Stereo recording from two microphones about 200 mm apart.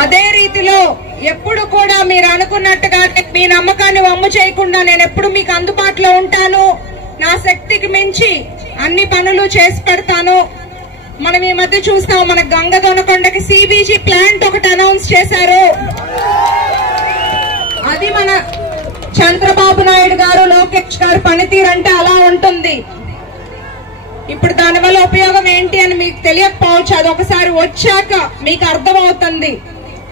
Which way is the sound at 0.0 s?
60° left (ahead or behind).